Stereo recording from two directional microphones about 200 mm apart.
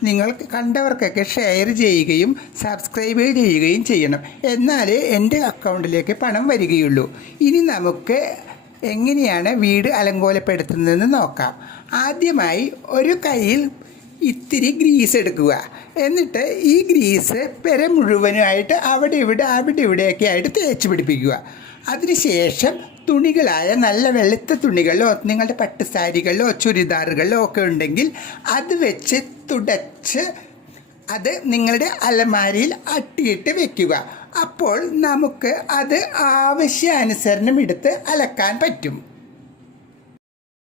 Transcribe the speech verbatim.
നിങ്ങൾ കണ്ടവർക്കൊക്കെ ഷെയർ ചെയ്യുകയും സബ്സ്ക്രൈബ് ചെയ്യുകയും ചെയ്യണം. എന്നാലേ എൻ്റെ അക്കൗണ്ടിലേക്ക് പണം വരികയുള്ളൂ. ഇനി നമുക്ക് എങ്ങനെയാണ് വീട് അലങ്കോലപ്പെടുത്തുന്നതെന്ന് നോക്കാം. ആദ്യമായി ഒരു കയ്യിൽ ഇത്തിരി ഗ്രീസ് എടുക്കുക. എന്നിട്ട് ഈ ഗ്രീസ് പെര മുഴുവനുമായിട്ട് അവിടെ ഇവിടെ അവിടെ ഇവിടെയൊക്കെ ആയിട്ട് തേച്ച് പിടിപ്പിക്കുക. അതിനുശേഷം തുണികളായ നല്ല വെളുത്ത തുണികളിലോ നിങ്ങളുടെ പട്ടുസാരികളിലോ ചുരിദാറുകളിലോ ഒക്കെ ഉണ്ടെങ്കിൽ അത് വെച്ച് തുടച്ച് അത് നിങ്ങളുടെ അലമാരിയിൽ അട്ടിയിട്ട് വെക്കുക. അപ്പോൾ നമുക്ക് അത് ആവശ്യാനുസരണം എടുത്ത് അലക്കാൻ പറ്റും.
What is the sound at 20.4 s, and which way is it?
A woman's voice, 45° left (ahead or behind).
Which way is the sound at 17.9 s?
35° left (ahead or behind).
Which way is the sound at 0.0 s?
50° left (ahead or behind).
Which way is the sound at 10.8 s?
40° left (ahead or behind).